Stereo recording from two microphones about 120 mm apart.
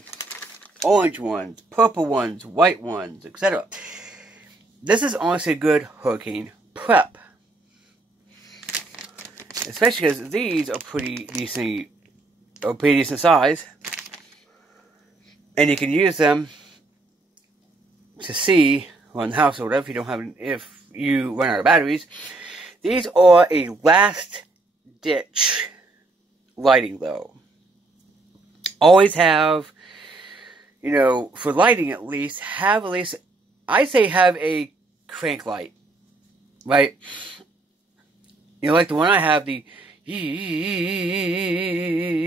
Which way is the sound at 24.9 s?
5° right (ahead or behind).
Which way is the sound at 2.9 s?
10° right (ahead or behind).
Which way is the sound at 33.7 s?
10° right (ahead or behind).